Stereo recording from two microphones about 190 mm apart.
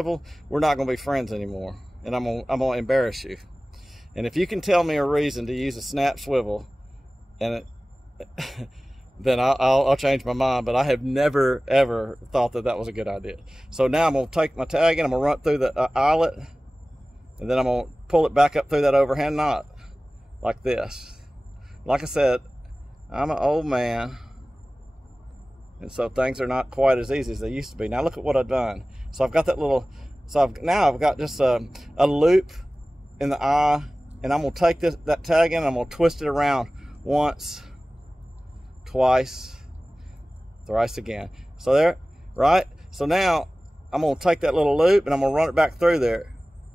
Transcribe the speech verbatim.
we're not going to be friends anymore, and I'm going I'm going to embarrass you. And if you can tell me a reason to use a snap swivel, and it, then I'll, I'll, I'll change my mind. But I have never, ever thought that that was a good idea. So now I'm going to take my tag and I'm going to run through the uh, eyelet, and then I'm going to pull it back up through that overhand knot like this. Like I said, I'm an old man, and so things are not quite as easy as they used to be. Now look at what I've done. So I've got that little, so I've, now I've got just a, a loop in the eye, and I'm going to take this, that tag in, and I'm going to twist it around once, twice, thrice again. So there, right? So now I'm going to take that little loop and I'm going to run it back through there.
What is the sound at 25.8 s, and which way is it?
Speech, 5° right (ahead or behind).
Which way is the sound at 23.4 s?
Centre (ahead or behind).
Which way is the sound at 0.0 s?
Centre (ahead or behind).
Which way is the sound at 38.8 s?
Centre (ahead or behind).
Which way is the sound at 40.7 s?
Centre (ahead or behind).